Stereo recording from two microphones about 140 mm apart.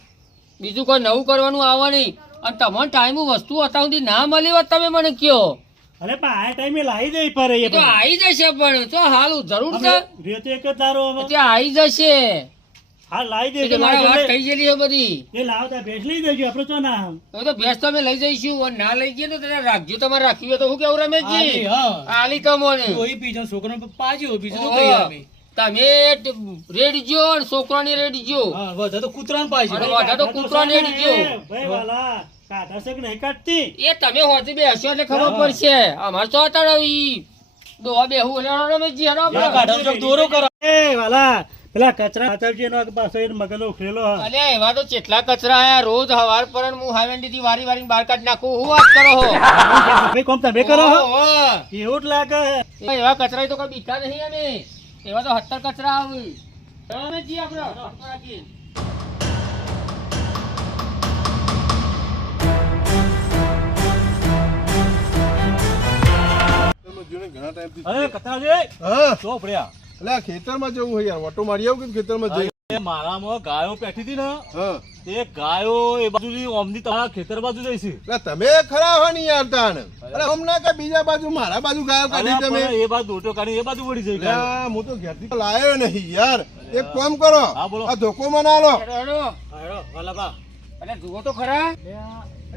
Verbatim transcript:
બીજું કોઈ નવું કરવાનું આવે નહીં. અને તમને ટાઈમ વસ્તુ અત્યાર સુધી ના મળી હોત તમે મને કયો. અરે પણ આ ટાઈમે લાવી દે પર એ તો આવી જશે પણ તો હાલ જરૂર છે રેતો એક જ તારો હવે ત્યાં આવી જશે. હા લાવી દે મારી વાત થઈ ગયેલી છે બધી. એ લાવતા ભેંસ લઈ જજો આપણે તો ના હવે તો ભેંસ તો અમે લઈ જઈશું અને ના લઈ જઈએ તો તમે રાખજો. તમારે રાખવી હોય તો હું કેવું રમેશજી આલી તો મને કોઈ બીજો છોકરો પાજો બીજું તો કઈ આવે તમે રેડજો અને છોકરાને રેડજો. હા વધા તો કૂતરાને પાજો વધા તો કૂતરાને રેડજો ભાઈ વાલા. એ તમે હોતી બેસો એટલે ખબર પડશે. અમારે તો દોવા બેહું દોરો કરો પેલા કચરા પાછો મગનો ઉખરેલો. અલે એવા તો કેટલા કચરા આયા રોજ હવાર પર હું હાવેન્ડી થી વારી વારી બહાર કાઢ નાખું. હું વાત કરો હો કોમ તમે કરો એવું જ લાગે. એવા કચરા તો કઈ બીતા નહીં અમે. એવા તો સત્તર કચરા આવી આપડે. અરે કતરાજી હા તો પડ્યા એટલે ખેતરમાં જવું હોય યાર. ઓટો મારી આવું કે ખેતરમાં જઈ. મારામાં ગાયો પેઠી હતી ને તે ગાયો એ બાજુની ઓમની તમારા ખેતર બાજુ જઈ છે. એટલે તમે ખરા હો ને યાર તાણ. અરે હમણાં કે બીજા બાજુ મારા બાજુ ગાયો કાઢી તમે એ બાજુ ઓટો કાઢી એ બાજુ વળી જઈ. હા હું તો ઘેરથી લાયો નહીં યાર. એક કામ કરો આ ધોકો મના લો. અરે વાલા બા અરે જુઓ તો ખરા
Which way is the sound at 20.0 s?
40° left (ahead or behind).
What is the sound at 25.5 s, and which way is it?
Speech, 90° left.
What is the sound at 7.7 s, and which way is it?
Speech, 90° left.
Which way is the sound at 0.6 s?
5° right (ahead or behind).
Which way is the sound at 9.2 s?
30° left (ahead or behind).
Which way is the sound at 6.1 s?
90° right.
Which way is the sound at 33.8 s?
80° left.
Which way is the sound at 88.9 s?
Centre (ahead or behind).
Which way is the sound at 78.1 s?
15° left (ahead or behind).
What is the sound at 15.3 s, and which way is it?
A man's voice, 75° right (ahead or behind).